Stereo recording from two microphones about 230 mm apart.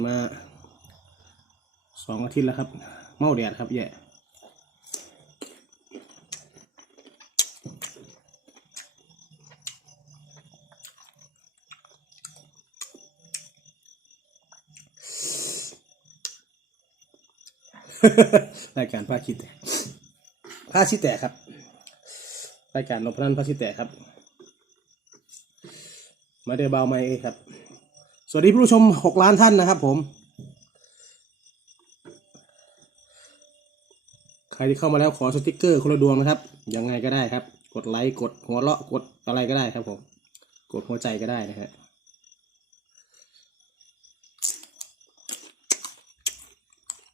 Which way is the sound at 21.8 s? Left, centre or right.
Centre.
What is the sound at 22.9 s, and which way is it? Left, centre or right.
Speech, centre.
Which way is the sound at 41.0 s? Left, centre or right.
Centre.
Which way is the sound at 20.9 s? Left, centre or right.
Centre.